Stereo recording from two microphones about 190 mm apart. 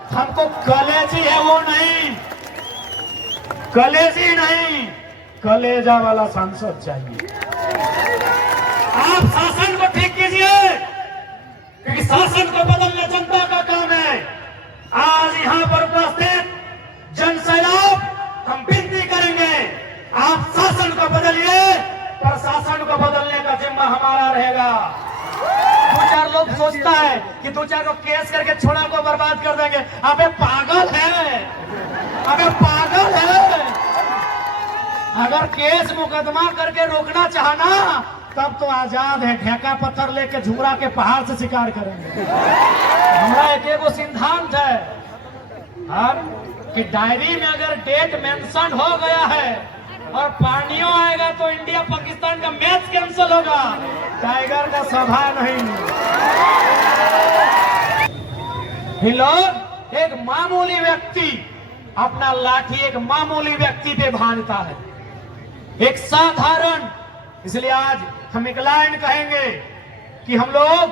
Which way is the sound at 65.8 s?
25° left (ahead or behind).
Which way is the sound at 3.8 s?
15° left (ahead or behind).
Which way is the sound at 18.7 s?
15° left (ahead or behind).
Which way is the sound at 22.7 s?
15° left (ahead or behind).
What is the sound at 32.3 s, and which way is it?
Music, 15° left (ahead or behind).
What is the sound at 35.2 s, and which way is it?
A man's voice, 25° left (ahead or behind).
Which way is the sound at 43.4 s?
20° left (ahead or behind).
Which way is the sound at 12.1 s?
35° left (ahead or behind).